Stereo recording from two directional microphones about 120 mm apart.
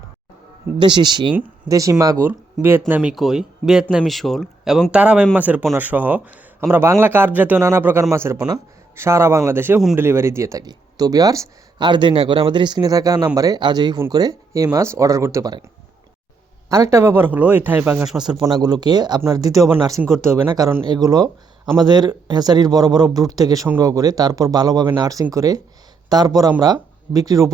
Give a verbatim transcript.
দেশি শিং, দেশি মাগুর, ভিয়েতনামি কই, ভিয়েতনামি শোল এবং তারাবাইম মাছের পোনা সহ আমরা বাংলা কার্প জাতীয় নানা প্রকার মাছের পোনা সারা বাংলাদেশে হোম ডেলিভারি দিয়ে থাকি। তো ভিউয়ার্স, আর দেরি না করে আমাদের স্ক্রিনে থাকা নাম্বারে আজই ফোন করে এই মাছ অর্ডার করতে পারেন। আরেকটা ব্যাপার হলো, এই থাই পাঙ্গাস মাছের পোনাগুলোকে আপনার দ্বিতীয়বার নার্সিং করতে হবে না, কারণ এগুলো আমাদের হ্যাচারির বড় বড় ব্রুট থেকে সংগ্রহ করে তারপর ভালোভাবে নার্সিং করে তারপর আমরা বিক্রির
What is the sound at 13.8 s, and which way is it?
Speech, 30° right (ahead or behind).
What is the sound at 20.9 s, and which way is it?
Speech, 30° right (ahead or behind).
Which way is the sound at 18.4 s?
35° right (ahead or behind).